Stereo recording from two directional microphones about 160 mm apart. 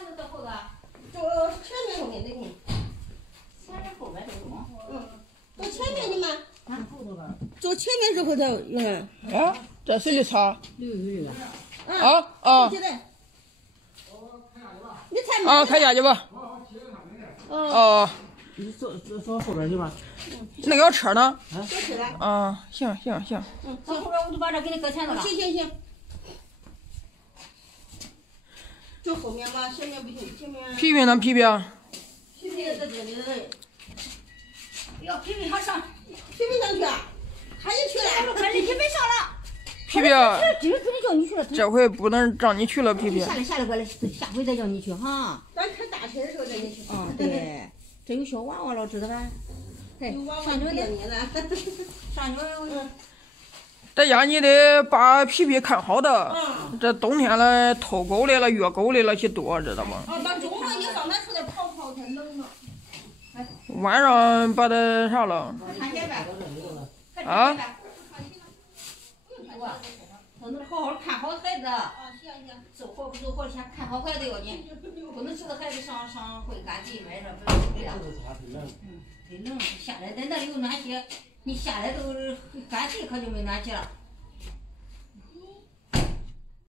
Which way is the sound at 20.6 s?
15° right (ahead or behind).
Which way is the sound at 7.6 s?
60° right (ahead or behind).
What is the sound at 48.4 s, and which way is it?
Speech, 40° left (ahead or behind).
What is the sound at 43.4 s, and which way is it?
Speech, 20° left (ahead or behind).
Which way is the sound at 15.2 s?
30° right (ahead or behind).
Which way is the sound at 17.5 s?
40° right (ahead or behind).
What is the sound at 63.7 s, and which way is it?
Speech, 5° right (ahead or behind).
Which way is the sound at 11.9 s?
50° right (ahead or behind).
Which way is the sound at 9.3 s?
45° right (ahead or behind).